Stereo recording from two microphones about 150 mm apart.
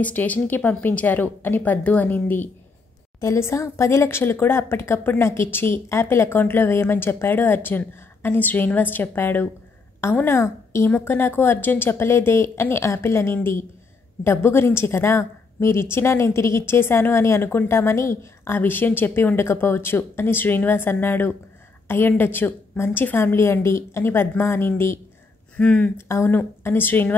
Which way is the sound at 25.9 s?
15° left (ahead or behind).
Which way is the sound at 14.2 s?
15° left (ahead or behind).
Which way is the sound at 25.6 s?
5° left (ahead or behind).